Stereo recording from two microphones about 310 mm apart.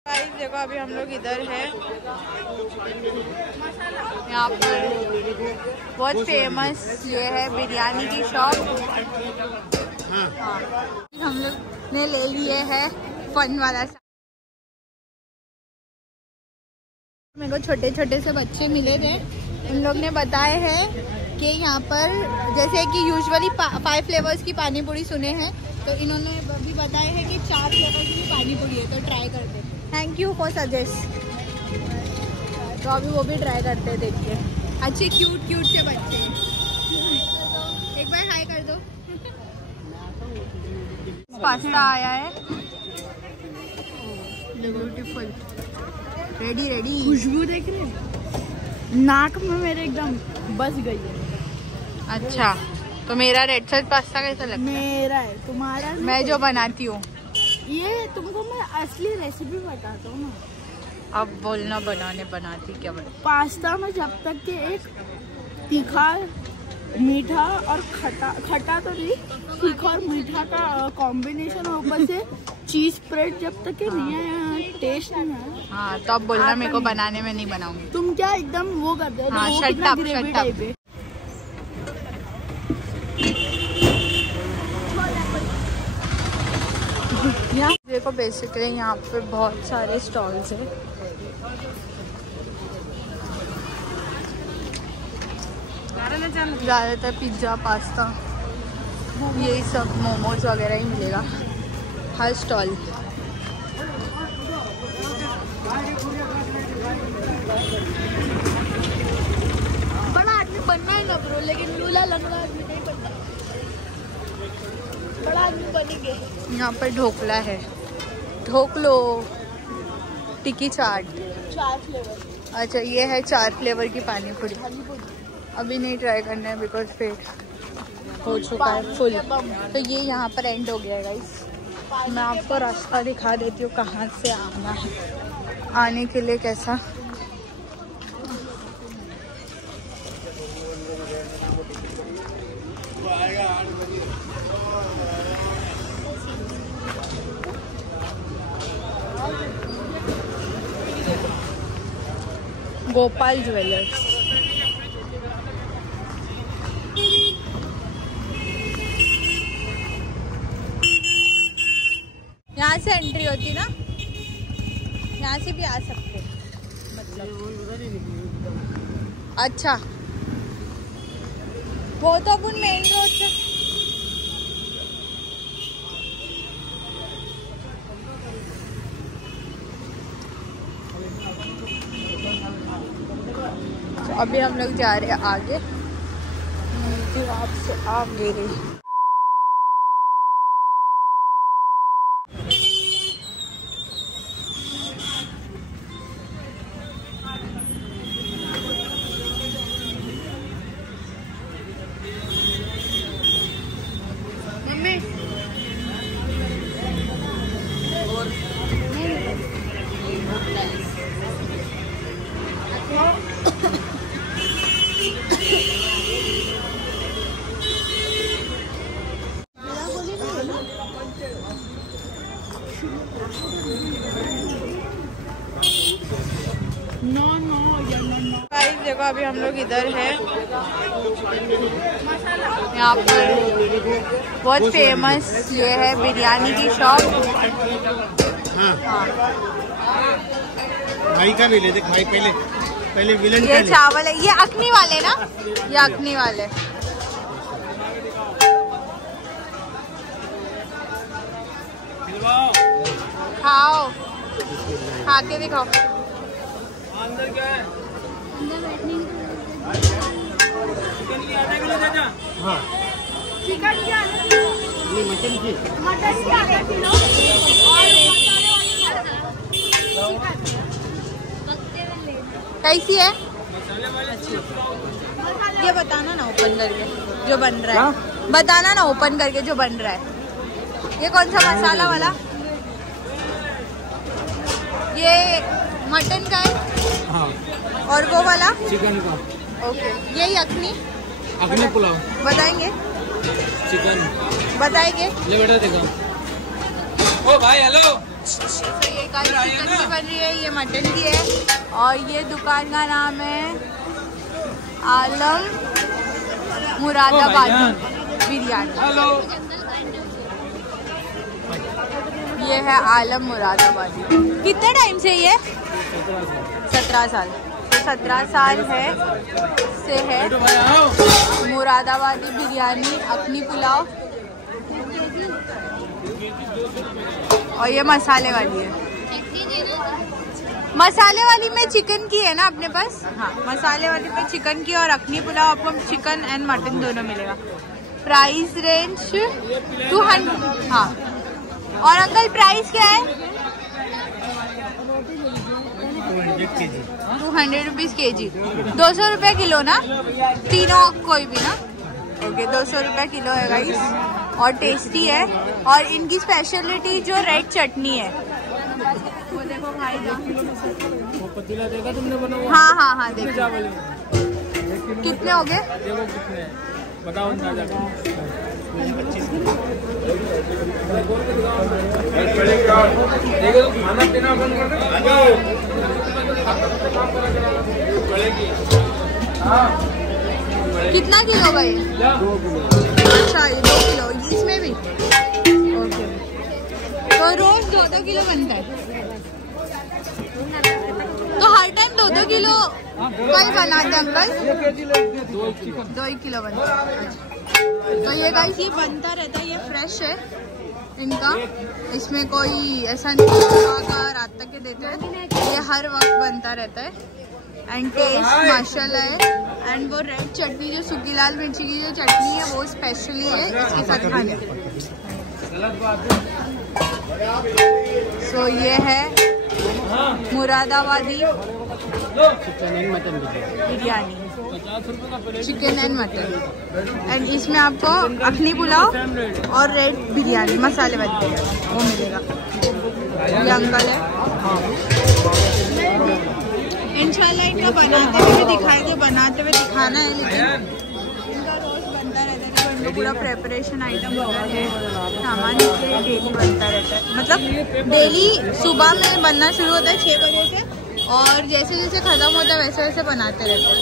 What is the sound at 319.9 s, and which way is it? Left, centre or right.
A woman's voice, centre.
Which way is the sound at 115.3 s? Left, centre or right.
Left.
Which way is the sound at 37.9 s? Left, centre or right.
Left.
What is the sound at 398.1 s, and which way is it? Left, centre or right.
A woman's voice, centre.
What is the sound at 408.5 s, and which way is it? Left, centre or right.
A woman's voice, centre.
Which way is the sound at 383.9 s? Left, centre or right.
Centre.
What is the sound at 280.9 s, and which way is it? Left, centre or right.
Speech, centre.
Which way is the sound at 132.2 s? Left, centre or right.
Centre.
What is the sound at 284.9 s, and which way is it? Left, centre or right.
Speech, centre.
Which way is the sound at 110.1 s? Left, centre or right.
Left.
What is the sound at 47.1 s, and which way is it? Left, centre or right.
Speech, right.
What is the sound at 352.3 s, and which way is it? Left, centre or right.
A woman's voice, centre.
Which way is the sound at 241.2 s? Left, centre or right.
Right.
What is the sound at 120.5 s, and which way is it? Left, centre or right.
Speech, centre.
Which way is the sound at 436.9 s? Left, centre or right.
Left.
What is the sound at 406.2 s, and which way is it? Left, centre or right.
Music, centre.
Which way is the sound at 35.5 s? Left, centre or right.
Left.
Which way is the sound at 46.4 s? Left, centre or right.
Centre.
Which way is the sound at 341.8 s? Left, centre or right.
Centre.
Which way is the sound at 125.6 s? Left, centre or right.
Centre.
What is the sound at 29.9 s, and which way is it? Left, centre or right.
A woman's voice, centre.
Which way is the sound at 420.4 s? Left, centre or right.
Centre.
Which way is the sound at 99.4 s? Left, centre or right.
Centre.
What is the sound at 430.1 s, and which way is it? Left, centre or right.
Speech, centre.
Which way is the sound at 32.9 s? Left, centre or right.
Centre.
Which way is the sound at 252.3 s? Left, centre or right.
Left.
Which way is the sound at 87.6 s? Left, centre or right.
Centre.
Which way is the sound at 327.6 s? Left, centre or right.
Centre.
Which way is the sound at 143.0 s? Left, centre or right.
Right.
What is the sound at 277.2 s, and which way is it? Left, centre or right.
A woman's voice, centre.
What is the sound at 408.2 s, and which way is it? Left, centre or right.
Speech, left.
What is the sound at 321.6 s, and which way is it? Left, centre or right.
A woman's voice, centre.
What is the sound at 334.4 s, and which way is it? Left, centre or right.
Speech, centre.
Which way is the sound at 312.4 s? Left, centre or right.
Centre.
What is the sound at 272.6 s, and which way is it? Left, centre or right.
A woman's voice, centre.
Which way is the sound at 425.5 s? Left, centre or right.
Centre.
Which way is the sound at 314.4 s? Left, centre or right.
Left.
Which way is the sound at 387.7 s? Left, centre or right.
Left.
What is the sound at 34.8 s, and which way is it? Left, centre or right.
A woman's voice, centre.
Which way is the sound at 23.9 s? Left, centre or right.
Centre.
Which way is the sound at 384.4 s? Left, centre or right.
Centre.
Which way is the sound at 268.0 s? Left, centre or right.
Centre.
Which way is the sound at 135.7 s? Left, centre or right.
Centre.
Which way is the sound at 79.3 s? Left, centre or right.
Centre.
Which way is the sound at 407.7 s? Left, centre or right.
Centre.